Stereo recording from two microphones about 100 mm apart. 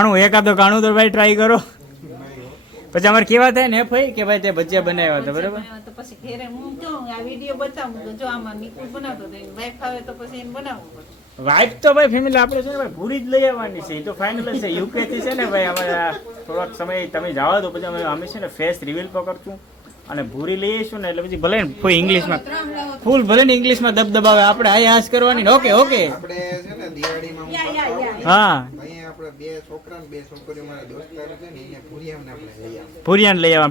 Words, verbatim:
એકાદો કાણું તો ભાઈ ટ્રાય કરો. પછી અમારે કેવા થાય ને ભાઈ કે ભાઈ તે ભજીયા બનાવ્યા હતા બરાબર, તો પછી ઘરે હું કેવું આ વિડિયો બતાવું તો જો આમાં નિકુલ બનાવતો તો વાઈફ આવે તો પછી એને બનાવવું પડે. વાઈફ તો ભાઈ ફેમિલી આપણે છે ને ભાઈ પૂરી જ લઈ આવવાની છે, એ તો ફાઇનલ છે. યુકે થી છે ને ભાઈ અમારે થોડોક સમય તમે જવા દો, પછી અમે અમે છે ને ફેસ રિવીલ પણ કરશું અને ભૂરી લઈ આવીશું ને એટલે પછી ભલે ને કોઈ ઇંગ્લિશમાં ફૂલ ભલે ને ઇંગ્લિશમાં દબદબાવે આપણે હાય હાશ કરવાની. ઓકે ઓકે આપણે છે ને દિવાળીમાં હા બે છોકરા ને બે છોકરીઓ મારા દોસ્તાર છે ને એને ભૂરિયાને આપણે લઈ આવ્યા ભૂરિયાને લઈ આવ્યા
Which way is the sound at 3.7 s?
55° right (ahead or behind).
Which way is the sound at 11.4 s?
75° right (ahead or behind).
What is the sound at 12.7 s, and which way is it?
A man's voice, 25° left (ahead or behind).